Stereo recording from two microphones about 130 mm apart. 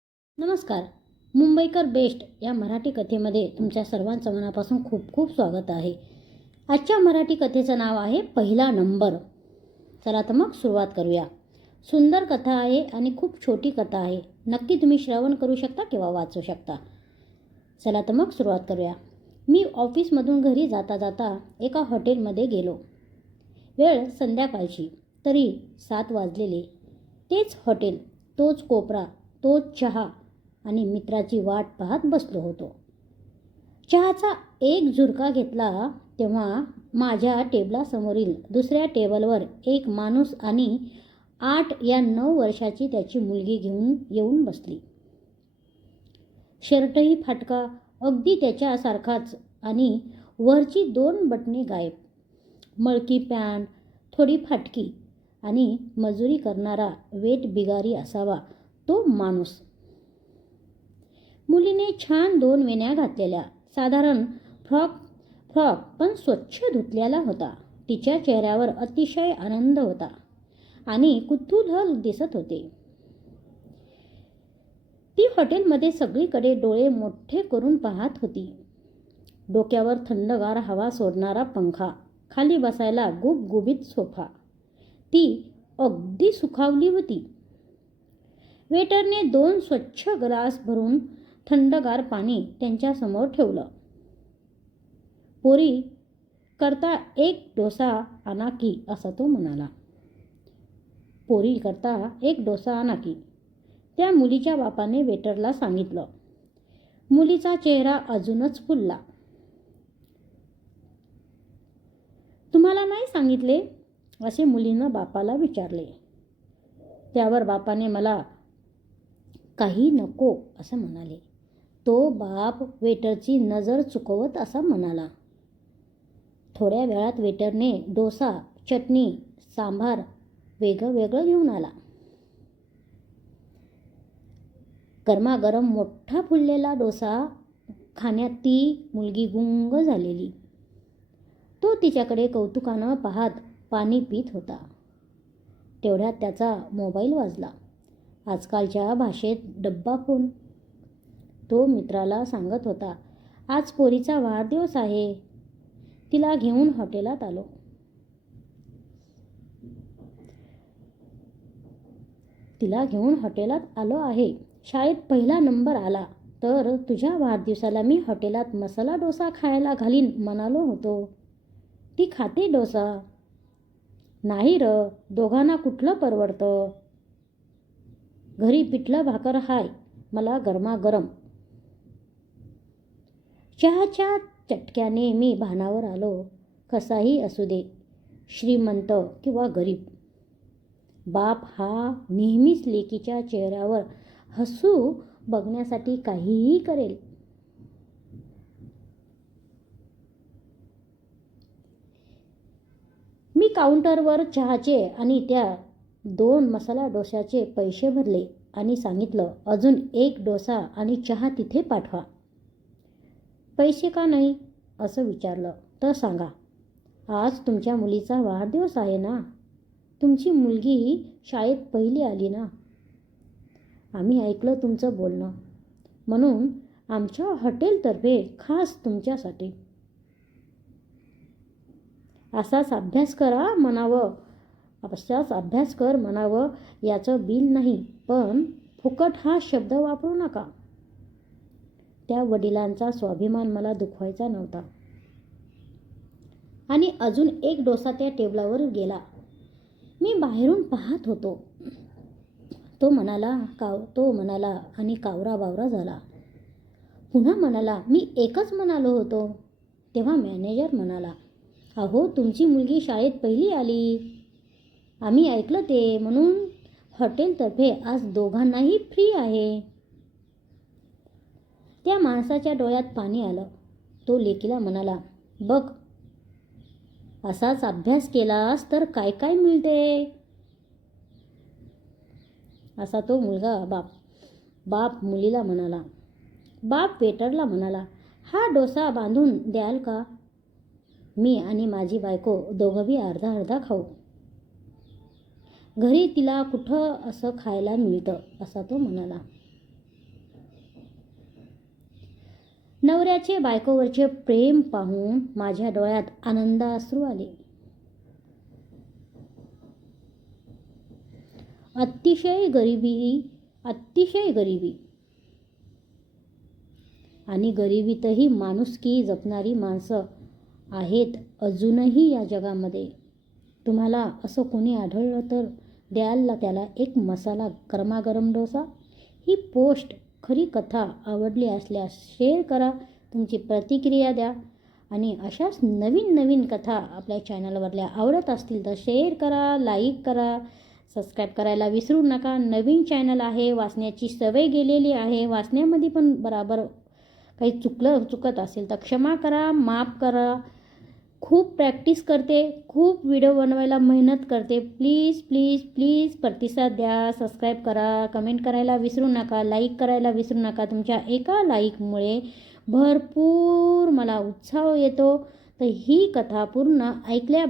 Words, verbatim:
नमस्कार. मुंबईकर बेस्ट या मराठी कथेमध्ये तुमच्या सर्वांचं मनापासून खूप खूप स्वागत आहे. आजच्या मराठी कथेचं नाव आहे पहिला नंबर. चला तर मग सुरुवात करूया. सुंदर कथा आहे आणि खूप छोटी कथा आहे. नक्की तुम्ही श्रवण करू शकता किंवा वाचू शकता. चला तर मग सुरुवात करूया. मी ऑफिसमधून घरी जाता जाता एका हॉटेलमध्ये गेलो. वेळ संध्याकाळची, तरी सात वाजलेले. तेच हॉटेल, तोच कोपरा, तोच चहा आणि मित्राची वाट पाहत बसलो होतो. चहाचा एक झुरका घेतला तेव्हा माझ्या टेबलासमोरील दुसऱ्या टेबलवर एक माणूस आणि आठ या नऊ वर्षाची त्याची मुलगी घेऊन येऊन बसली. शर्टही फाटका, अगदी त्याच्यासारखाच, आणि वरची दोन बटणे गायब. मळकी पॅन्ट, थोडी फाटकी, आणि मजुरी करणारा वेट बिगारी असावा तो माणूस. मुलीने छान दोन वेण्या घातलेल्या, साधारण फ्रॉक फ्रॉक पण स्वच्छ धुतलेला होता. तिच्या चेहऱ्यावर अतिशय आनंद होता आणि कुतूहल दिसत होते. ती हॉटेलमध्ये सगळीकडे डोळे मोठे करून पाहत होती. डोक्यावर थंडगार हवा सोडणारा पंखा, खाली बसायला गुबगुबीत सोफा. ती अगदी सुखावली होती. वेटरने दोन स्वच्छ ग्लास भरून थंडगार पाणी त्यांच्यासमोर ठेवलं. पोरी करता एक डोसा आणा की, असा तो म्हणाला. पोरी करता एक डोसा आणा की, त्या मुलीच्या बापाने वेटरला सांगितलं. मुलीचा चेहरा अजूनच फुलला. तुम्हाला नाही सांगितले, असे मुलीनं बापाला विचारले. त्यावर बापाने मला काही नको असं म्हणाले. तो बाप वेटरची नजर चुकवत असा म्हणाला. थोड्या वेळात वेटरने डोसा, चटणी, सांभार वेगळं वेगळं घेऊन आला. गरमागरम मोठा फुललेला डोसा खाण्यात ती मुलगी गुंग झालेली. तो तिच्याकडे कौतुकानं पाहत पाणी पित होता. तेवढ्यात त्याचा मोबाईल वाजला. आजकालच्या भाषेत डब्बा फोन. तो मित्राला सांगत होता, आज पोरीचा वाढदिवस आहे, तिला घेऊन हॉटेलात आलो. तिला घेऊन हॉटेलात आलो आहे. शाळेत पहिला नंबर आला तर तुझ्या वाढदिवसाला मी हॉटेलात मसाला डोसा खायला घालीन म्हणालो होतो. ती खाते डोसा? नाही र, दोघांना कुठलं परवडतं. घरी पिठलं भाकर हाय, मला गरमागरम. चहाच्या चटक्याने मी भानावर आलो. कसाही असू दे, श्रीमंत किंवा गरीब, बाप हा नेहमीच लेकीच्या चेहऱ्यावर हसू बघण्यासाठी काहीही करेल. मी काउंटरवर चहाचे आणि त्या दोन मसाला डोश्याचे पैसे भरले आणि सांगितलं, अजून एक डोसा आणि चहा तिथे पाठवा. पैसे का नाही असं विचारलं तर सांगा, आज तुमच्या मुलीचा वाढदिवस आहे ना, तुमची मुलगी शाळेत पहिली आली ना. आम्ही ऐकलं तुमचं बोलणं, म्हणून आमच्या हॉटेलतर्फे खास तुमच्यासाठी. असाच अभ्यास करा म्हणावं असाच अभ्यास कर म्हणावं याचं बिल नाही, पण फुकट हा शब्द वापरू नका. त्या वडिलांचा स्वाभिमान मला दुखवायचा नव्हता. आणि अजून एक डोसा त्या टेबलावर गेला. मी बाहेरून पाहत होतो. तो म्हणाला काव तो म्हणाला आणि कावरा बावरा झाला. पुन्हा म्हणाला, मी एकच म्हणालो होतो. तेव्हा मॅनेजर म्हणाला, अहो तुमची मुलगी शाळेत पहिली आली. आम्ही ऐकलं ते, म्हणून हॉटेलतर्फे आज दोघांनाही फ्री आहे. त्या माणसाच्या डोळ्यात पाणी आलं. तो लेकीला म्हणाला, बघ असाच अभ्यास केलास तर काय काय मिळते. असा तो मुलगा बाप बाप मुलीला म्हणाला. बाप वेटरला म्हणाला, हा डोसा बांधून द्याल का. मी आणि माझी बायको दोघंही अर्धा अर्धा खाऊ. घरी तिला कुठं असं खायला मिळतं असा तो म्हणाला. नवऱ्याचे बायकोवरचे प्रेम पाहून माझ्या डोळ्यात आनंदाश्रू आले. अतिशय गरिबी अतिशय गरिबी आणि गरिबीतही माणुसकी जपणारी माणसं आहेत अजूनही या जगामध्ये. तुम्हाला असं कोणी आढळलं तर द्याल त्याला एक मसाला गरमागरम डोसा. ही पोस्ट खरी कथा आवडली असल्यास शेअर करा, तुमची प्रतिक्रिया द्या आणि अशाच नवीन नवीन कथा आपल्या चॅनलवरल्या आवडत असतील तर शेअर करा, लाईक करा, सबस्क्राईब करायला विसरू नका. नवीन चॅनल आहे, वाचण्याची सवय गेलेली आहे, वाचण्यामध्ये पण बराबर काही चुकलं चुकत असेल तर क्षमा करा, माफ करा. खूप प्रॅक्टिस करते, खूप व्हिडिओ बनवायला मेहनत करते. प्लीज प्लीज प्लीज प्रतिसाद द्या, सबस्क्राईब करा, कमेंट करायला विसरू नका, लाईक करायला विसरू नका. तुमच्या एका लाईकमुळे भरपूर मला उत्साह येतो. तर ही कथा पूर्ण ऐकल्या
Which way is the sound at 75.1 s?
40° right (ahead or behind).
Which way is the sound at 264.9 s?
40° right (ahead or behind).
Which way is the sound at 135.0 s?
35° right (ahead or behind).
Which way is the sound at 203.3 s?
35° right (ahead or behind).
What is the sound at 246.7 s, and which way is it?
A woman's voice, 45° right (ahead or behind).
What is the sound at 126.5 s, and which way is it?
A woman's voice, 40° right (ahead or behind).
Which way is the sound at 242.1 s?
40° right (ahead or behind).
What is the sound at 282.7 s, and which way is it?
A woman's voice, 40° right (ahead or behind).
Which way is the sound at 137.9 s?
35° right (ahead or behind).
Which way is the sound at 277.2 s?
40° right (ahead or behind).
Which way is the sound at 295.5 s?
40° right (ahead or behind).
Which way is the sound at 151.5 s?
35° right (ahead or behind).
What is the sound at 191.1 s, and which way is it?
A woman's voice, 35° right (ahead or behind).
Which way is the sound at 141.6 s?
35° right (ahead or behind).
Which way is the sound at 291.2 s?
40° right (ahead or behind).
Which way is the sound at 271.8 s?
35° right (ahead or behind).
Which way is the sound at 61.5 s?
35° right (ahead or behind).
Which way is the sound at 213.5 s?
35° right (ahead or behind).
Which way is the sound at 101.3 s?
40° right (ahead or behind).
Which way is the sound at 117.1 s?
35° right (ahead or behind).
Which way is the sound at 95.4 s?
35° right (ahead or behind).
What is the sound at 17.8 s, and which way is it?
A woman's voice, 40° right (ahead or behind).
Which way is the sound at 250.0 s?
40° right (ahead or behind).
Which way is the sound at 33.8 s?
40° right (ahead or behind).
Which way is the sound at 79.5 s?
35° right (ahead or behind).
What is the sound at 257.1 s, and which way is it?
A woman's voice, 35° right (ahead or behind).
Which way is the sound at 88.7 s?
35° right (ahead or behind).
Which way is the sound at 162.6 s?
40° right (ahead or behind).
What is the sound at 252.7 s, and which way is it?
A woman's voice, 35° right (ahead or behind).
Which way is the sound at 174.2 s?
35° right (ahead or behind).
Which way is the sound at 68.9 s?
35° right (ahead or behind).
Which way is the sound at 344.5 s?
35° right (ahead or behind).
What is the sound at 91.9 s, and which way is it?
A woman's voice, 40° right (ahead or behind).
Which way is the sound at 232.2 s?
40° right (ahead or behind).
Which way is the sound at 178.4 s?
35° right (ahead or behind).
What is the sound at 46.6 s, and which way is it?
A woman's voice, 40° right (ahead or behind).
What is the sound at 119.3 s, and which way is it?
A woman's voice, 35° right (ahead or behind).